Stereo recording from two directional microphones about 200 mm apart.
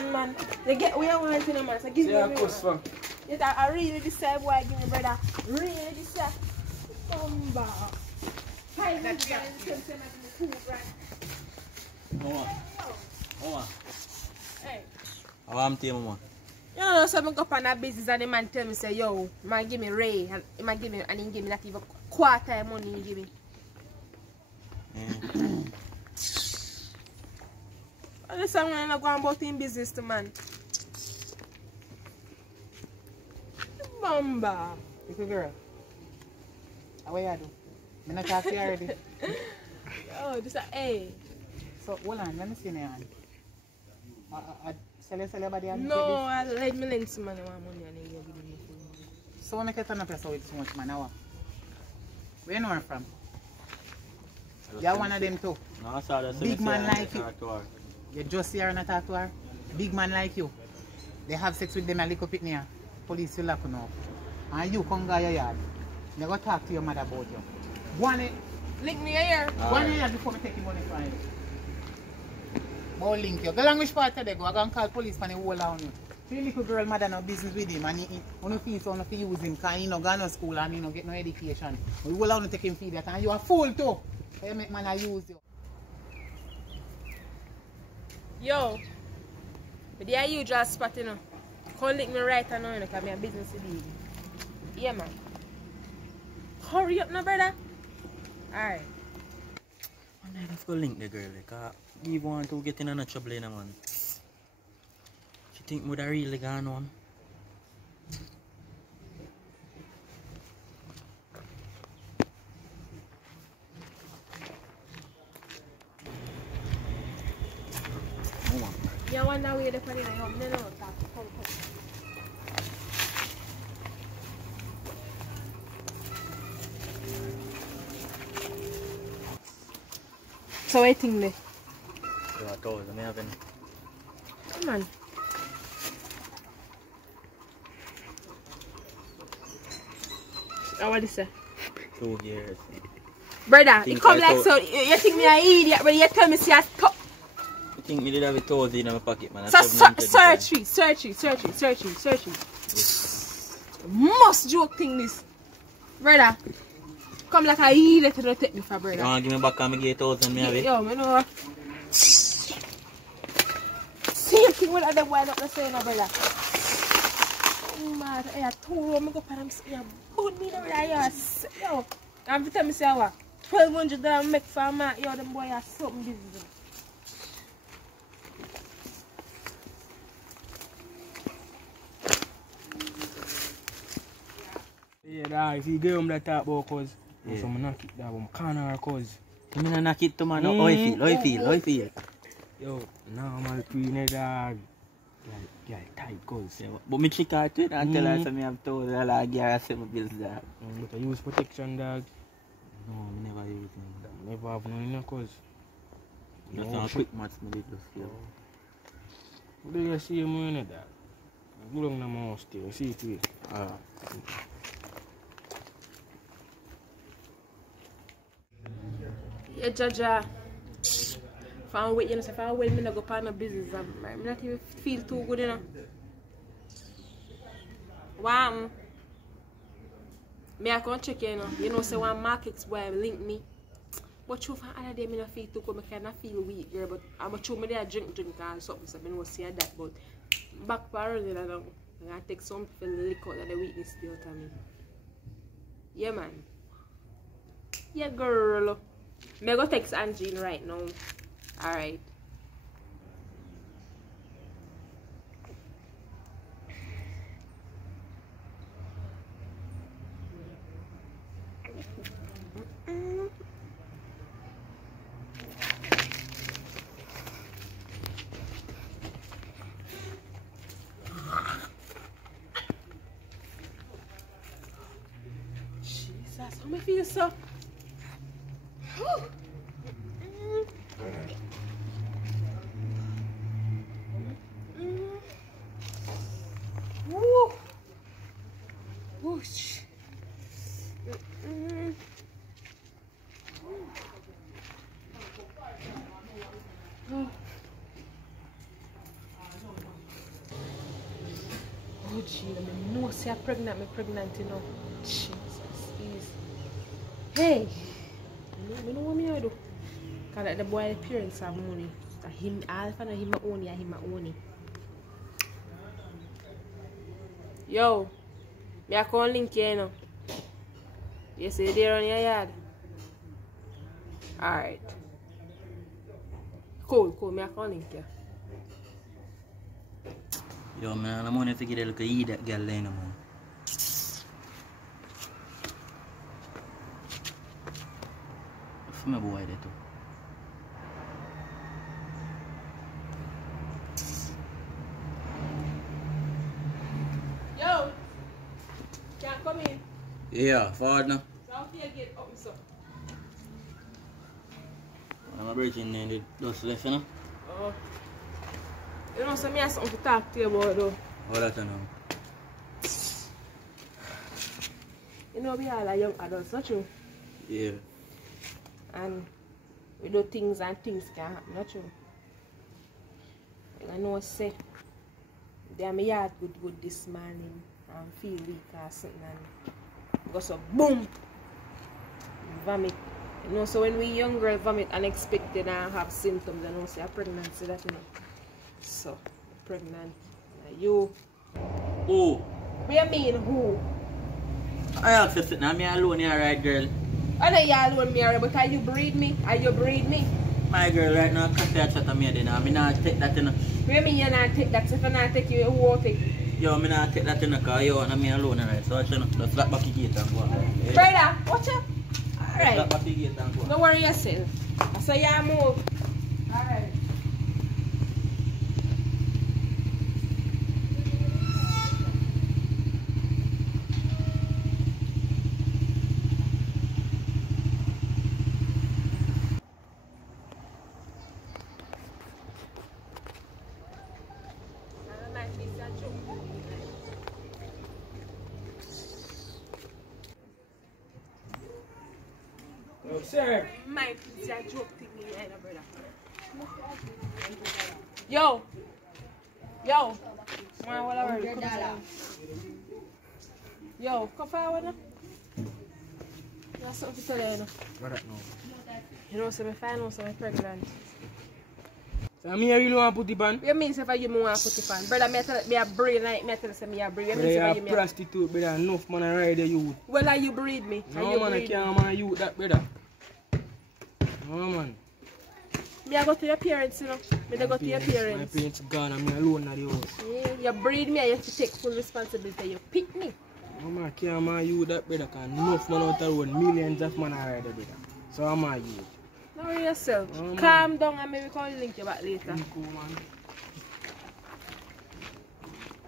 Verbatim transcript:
man. They get we are wanting a man. So give yeah, me of course, man. Yes, I, I really decide why I give me brother. Really decide. Come back. Hi, that's yeah. Mama. Mama. Hey. How am you, Mama? You know, so I go up on a business and the man tell me, say, yo, man give me Ray. And he man give me, and he give me that even quarter of money he give me. Mm. I just am going to go about in business to man. Bamba. Little girl. How are you do? I'm not talking already. Oh, this is a hey. So, hold on, let me see now. I, I, sell sell body and no, I like me lend some money, money and you give me food. So, when I get on up so with so much man, now where you know her from? You're one of them too. No, sorry, big man like you. You just see her and not talk to her. Big man like you. They have sex with them a little bit near. Police will lock you up. And you come go your yard. You go talk to your mother about you. One link me here. One right. Here before me take the money from you. But link you. Go along which part today go. I go and call police for the whole around you. See little girl mother no business with him and he, he only feel so only use him because he no go to school and he no get no education. We will only take him feed that and you are fool too. So you make man I use you. Yo, but the usual spot you know. Come link me right now, you know, because I have business to do. Yeah, man. Hurry up now, brother. Alright. Man, let's go link the girl. Because we want to get in a trouble, you know, man. She think would have really gone on. You wonder where the funny I hope no no talk. Come, come. So I think there. You are told me having. Come on. What is it? Two years. Brother, you come like so you, you think me an idiot, but you tell me see I I think me did have a thousand in my pocket, man. So search it, search it, search it, search it, search it. Yes. Must joke thing this. Brother. Come like a idiot to take me for brother. You want to give me back and me get a thousand me have it? Yo, I know. Same thing with other boy not saying no brother. Oh man, I have two room, I go for them you put me there with yo. I'm to tell me say what? Twelve hundred dollars make for a man, yo, them boy have something busy. Yeah, that if you give him that talk about cause yeah. So I'm knock it that one corner cause you mean I knock it to man mm. How you feel? How you feel? How you feel? Yo, normal queen dog. Like, yeah, tight cause yeah, but me trick her to it and mm. tell her so me have told her like yeah I say my bills dog. Mm, but I use protection dog. No, I never use it. Never have none in cause just no, a quick match me did just feel. What do you see him in dog? Go down the mouse still, see it here. Ah. Yeah, Jaja. If I'm waiting, if I'm waiting, I'm not going to find my business. I'm not even feel too good, you know. Wow. Me I can check, you know. You know, say one markets where link me. But you find other day, I don't feel too good. I can't feel weak, girl. But I'm sure I there drink, drink and something. So I don't say that. But back parallel, I don't. I'm going to take some for the liquor that the weakness the out of me. Yeah, man. Yeah, girl. I'm going to text Angie right now. Alright. Jesus, how me feel so? Whew. Woo! Whoosh! Mm-mm. Oh. Oh, gee, I know say I'm pregnant, I'm pregnant, you know. Jesus, please. Hey! I know what me I do. Because like the boy parents have money. So him, I find him my own, yeah, him my own. Yo, me I call link here, you know. You see there on your yard? Alright. Cool, cool, me I call link here. Yo, man, I'm gonna figure out eat that girl there, man. For my boy there too. Yo, can I come in? Yeah, forward now. So how can you get up, sir? I'm a virgin and the dust left, you know? Oh. You know, so me have something to talk to you about though. How that you know? You know, we are like young adults, not true? Yeah. And we do things and things can happen, not true? And I know say there my yard good good this morning and feel weak or something and go so boom vomit. You know, so when we young girl vomit unexpected and have symptoms, I know say a pregnancy that you know. So pregnant. Now you who? What do you mean who? I have to sit now, me alone here, right girl? I know you alone me, but are you breed me? Are you breed me? My girl right now cut that chat to me then. I mean not take that in. What do you mean you not take that? If I not take you, who won't take it? Yo, I not take that in because you want me alone, right? So I should just slap back the gate and go on. Yeah. Brother, watch out. Alright. Slap back the gate and go on. Don't worry yourself. I saw you move. Alright. Oh, sir. My pizza joke to me, brother. Yo. Yo. Man, what are you? Yo, come forward now. That's something to tell you. What that now? You know, so I find out I'm pregnant. So I mean, I really want to put it on? What means if I you want to put it on? Brother, I tell you, I breed like me, I tell you, I breed. What means if you a prostitute, brother, enough man I ride the youth. Well, are you breed me? No, man, I can't man youth that, brother. No, man. Me I go to your parents, you know. Me I go to your parents. My parents gone and me alone at the house. Yeah, you breed me and you have to take full responsibility. You pick me. No, man, I can't man youth that, brother, because enough man out the road, millions of man I ride the brother. So I'm a youth. Don't worry yourself. Oh, calm down and maybe we can link you back later. Cool, man.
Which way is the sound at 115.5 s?
10° left (ahead or behind).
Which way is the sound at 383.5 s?
20° left (ahead or behind).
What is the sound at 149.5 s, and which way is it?
Speech, 10° right (ahead or behind).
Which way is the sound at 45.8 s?
Centre (ahead or behind).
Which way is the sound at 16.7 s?
25° right (ahead or behind).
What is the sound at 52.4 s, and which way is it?
Speech, 10° right (ahead or behind).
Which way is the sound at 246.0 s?
Centre (ahead or behind).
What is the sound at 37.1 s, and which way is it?
Speech, 15° right (ahead or behind).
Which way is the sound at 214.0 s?
5° left (ahead or behind).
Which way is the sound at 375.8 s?
20° left (ahead or behind).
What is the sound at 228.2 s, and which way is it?
Speech, centre (ahead or behind).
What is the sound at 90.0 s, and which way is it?
Speech, centre (ahead or behind).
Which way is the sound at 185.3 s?
20° right (ahead or behind).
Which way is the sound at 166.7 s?
10° right (ahead or behind).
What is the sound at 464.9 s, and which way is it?
Speech, 15° right (ahead or behind).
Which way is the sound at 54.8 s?
15° right (ahead or behind).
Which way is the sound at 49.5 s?
20° right (ahead or behind).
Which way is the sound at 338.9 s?
10° left (ahead or behind).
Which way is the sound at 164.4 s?
20° right (ahead or behind).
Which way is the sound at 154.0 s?
20° right (ahead or behind).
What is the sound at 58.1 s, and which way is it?
Speech, 15° right (ahead or behind).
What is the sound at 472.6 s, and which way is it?
Speech, 25° left (ahead or behind).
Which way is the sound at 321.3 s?
10° left (ahead or behind).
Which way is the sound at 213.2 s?
20° left (ahead or behind).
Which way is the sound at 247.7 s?
5° left (ahead or behind).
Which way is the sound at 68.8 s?
5° right (ahead or behind).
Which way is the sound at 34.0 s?
Centre (ahead or behind).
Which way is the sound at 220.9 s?
5° left (ahead or behind).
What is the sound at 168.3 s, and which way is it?
A woman's voice, 15° right (ahead or behind).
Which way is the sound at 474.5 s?
20° left (ahead or behind).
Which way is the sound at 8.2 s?
35° right (ahead or behind).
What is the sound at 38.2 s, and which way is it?
Speech, centre (ahead or behind).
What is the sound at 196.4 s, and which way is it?
Speech, 30° left (ahead or behind).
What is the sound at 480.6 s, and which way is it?
Speech, 15° right (ahead or behind).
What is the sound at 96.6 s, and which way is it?
Speech, centre (ahead or behind).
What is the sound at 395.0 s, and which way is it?
Speech, 15° right (ahead or behind).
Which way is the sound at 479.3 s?
15° left (ahead or behind).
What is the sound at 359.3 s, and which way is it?
A woman's voice, 10° left (ahead or behind).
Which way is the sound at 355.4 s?
30° right (ahead or behind).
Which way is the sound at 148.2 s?
15° left (ahead or behind).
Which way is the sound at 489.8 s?
10° right (ahead or behind).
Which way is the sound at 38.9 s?
Centre (ahead or behind).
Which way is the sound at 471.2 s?
20° left (ahead or behind).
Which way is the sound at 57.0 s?
20° left (ahead or behind).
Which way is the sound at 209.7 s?
20° right (ahead or behind).